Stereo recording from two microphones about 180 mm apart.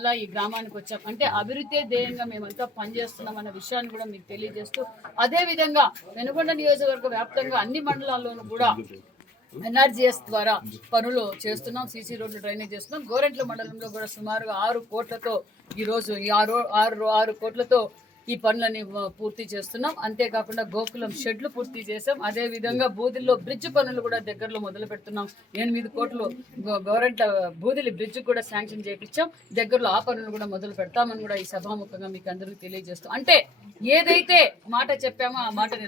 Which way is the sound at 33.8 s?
20° right (ahead or behind).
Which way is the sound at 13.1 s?
15° right (ahead or behind).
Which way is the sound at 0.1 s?
25° right (ahead or behind).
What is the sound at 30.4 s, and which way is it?
Speech, 15° right (ahead or behind).